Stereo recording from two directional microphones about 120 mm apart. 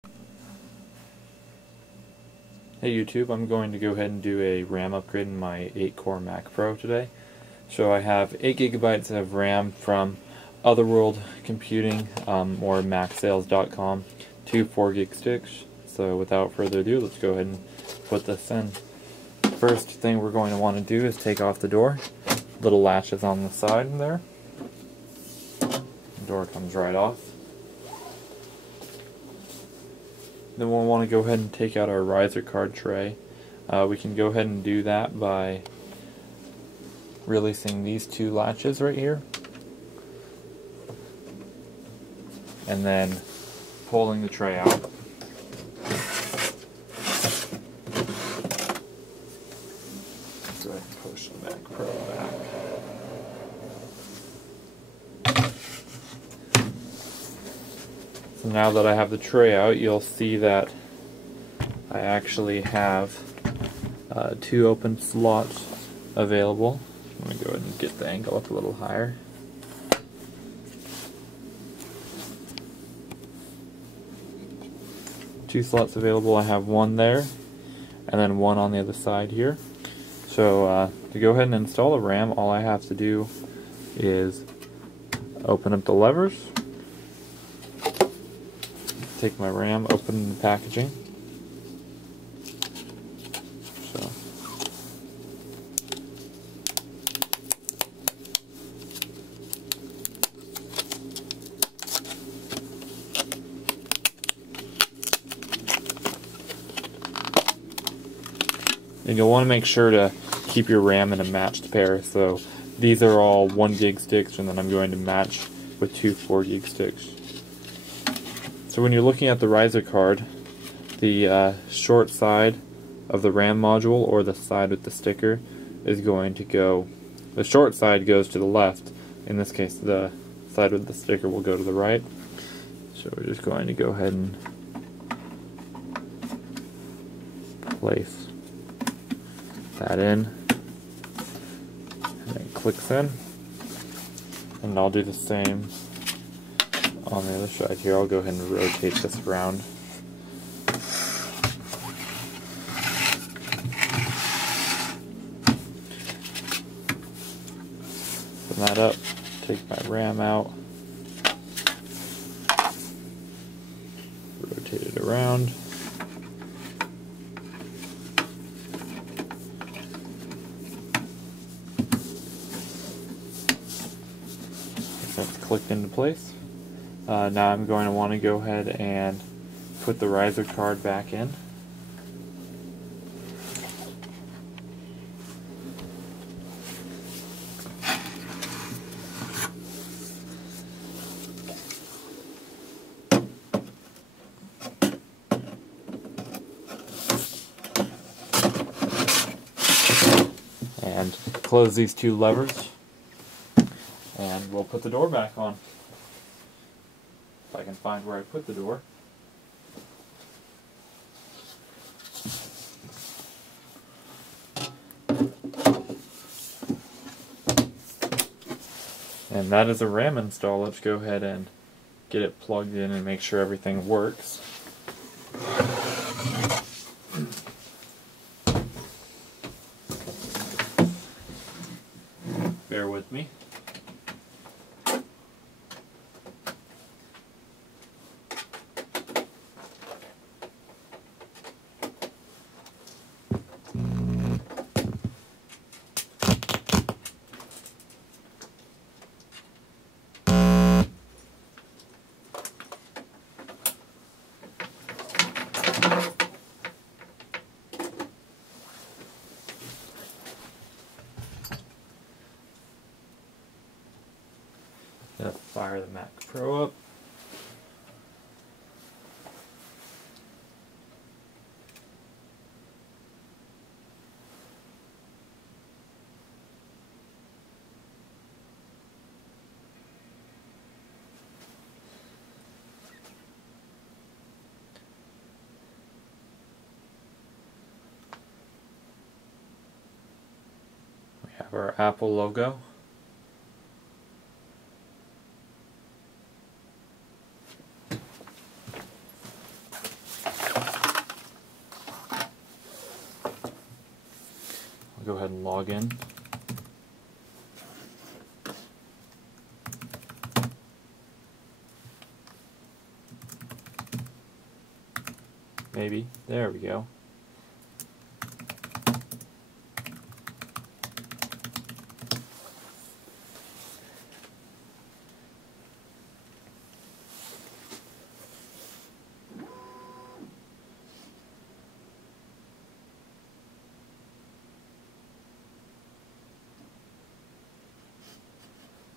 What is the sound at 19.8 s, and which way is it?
Speech, 25° left (ahead or behind).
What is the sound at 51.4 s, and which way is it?
Speech, centre (ahead or behind).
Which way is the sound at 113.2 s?
35° left (ahead or behind).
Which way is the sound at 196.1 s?
5° left (ahead or behind).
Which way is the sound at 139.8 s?
25° left (ahead or behind).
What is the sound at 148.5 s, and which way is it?
Speech, 10° left (ahead or behind).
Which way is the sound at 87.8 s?
10° left (ahead or behind).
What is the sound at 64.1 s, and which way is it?
Speech, 15° left (ahead or behind).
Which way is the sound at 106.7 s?
15° left (ahead or behind).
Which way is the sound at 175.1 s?
25° left (ahead or behind).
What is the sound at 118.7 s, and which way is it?
Speech, 35° left (ahead or behind).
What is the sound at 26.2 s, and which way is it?
Speech, 25° left (ahead or behind).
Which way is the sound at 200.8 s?
35° left (ahead or behind).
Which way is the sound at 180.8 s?
10° left (ahead or behind).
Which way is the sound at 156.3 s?
10° left (ahead or behind).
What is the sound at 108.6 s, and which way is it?
Speech, 20° left (ahead or behind).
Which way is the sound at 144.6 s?
30° left (ahead or behind).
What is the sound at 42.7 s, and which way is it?
Speech, 25° left (ahead or behind).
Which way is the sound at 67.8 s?
25° left (ahead or behind).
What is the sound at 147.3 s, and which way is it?
Speech, 30° left (ahead or behind).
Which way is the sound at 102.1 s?
30° left (ahead or behind).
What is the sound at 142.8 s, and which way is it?
Speech, 10° left (ahead or behind).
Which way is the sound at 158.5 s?
20° left (ahead or behind).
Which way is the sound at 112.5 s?
35° left (ahead or behind).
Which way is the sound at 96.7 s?
40° left (ahead or behind).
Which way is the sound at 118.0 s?
15° left (ahead or behind).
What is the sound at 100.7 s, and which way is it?
Typewriter, 40° left (ahead or behind).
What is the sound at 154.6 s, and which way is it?
Mechanisms, 5° left (ahead or behind).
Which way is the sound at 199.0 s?
Centre (ahead or behind).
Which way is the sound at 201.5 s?
25° left (ahead or behind).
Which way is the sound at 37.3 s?
25° left (ahead or behind).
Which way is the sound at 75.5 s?
25° left (ahead or behind).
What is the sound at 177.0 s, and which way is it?
Speech, 20° left (ahead or behind).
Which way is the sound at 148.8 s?
25° left (ahead or behind).